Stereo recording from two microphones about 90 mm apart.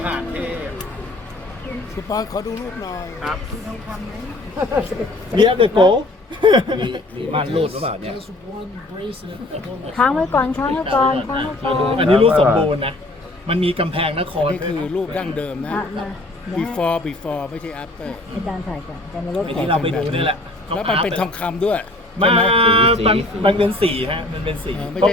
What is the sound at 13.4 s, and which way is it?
Speech, 90° right.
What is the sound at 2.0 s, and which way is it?
Speech, 45° left (ahead or behind).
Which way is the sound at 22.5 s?
90° right.